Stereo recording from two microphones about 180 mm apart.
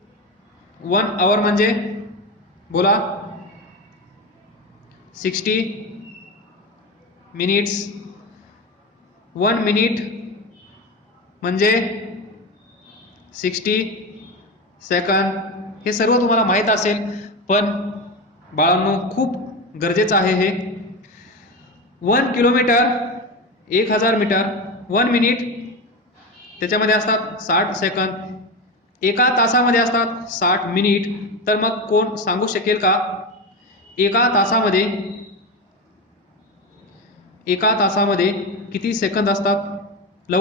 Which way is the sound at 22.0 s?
50° left (ahead or behind).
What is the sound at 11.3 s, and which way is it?
A man's voice, 50° left (ahead or behind).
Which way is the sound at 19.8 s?
45° left (ahead or behind).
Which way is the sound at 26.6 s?
50° left (ahead or behind).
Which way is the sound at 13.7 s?
55° left (ahead or behind).